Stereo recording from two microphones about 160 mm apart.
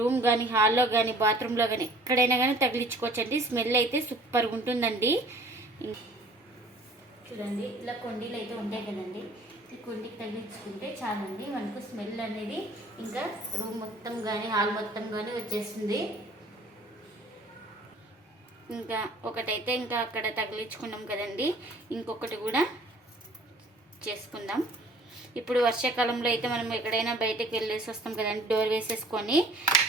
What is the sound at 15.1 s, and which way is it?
A woman's voice, 25° right (ahead or behind).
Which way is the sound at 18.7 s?
10° right (ahead or behind).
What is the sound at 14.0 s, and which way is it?
A woman's voice, 25° right (ahead or behind).